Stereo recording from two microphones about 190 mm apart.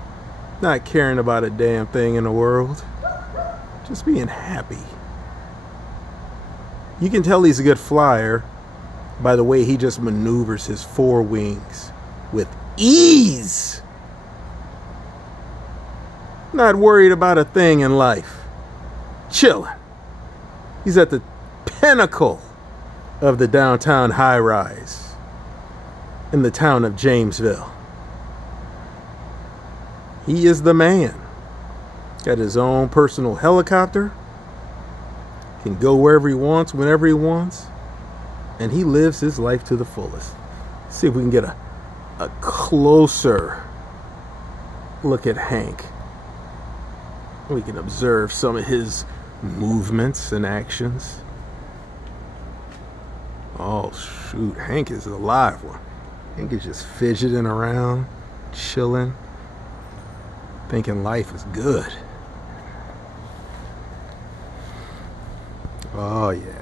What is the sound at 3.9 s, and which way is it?
Speech, 5° right (ahead or behind).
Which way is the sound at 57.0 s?
Centre (ahead or behind).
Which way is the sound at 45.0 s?
10° right (ahead or behind).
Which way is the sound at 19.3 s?
5° right (ahead or behind).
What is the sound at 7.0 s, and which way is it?
Speech, 5° right (ahead or behind).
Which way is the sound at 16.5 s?
5° right (ahead or behind).